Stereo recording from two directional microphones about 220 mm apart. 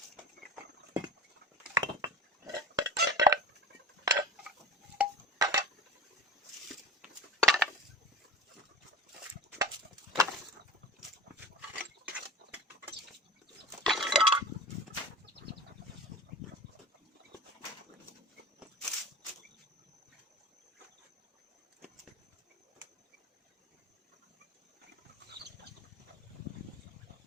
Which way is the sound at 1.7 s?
15° right (ahead or behind).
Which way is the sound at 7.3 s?
Centre (ahead or behind).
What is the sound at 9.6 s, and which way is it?
Horse, 15° right (ahead or behind).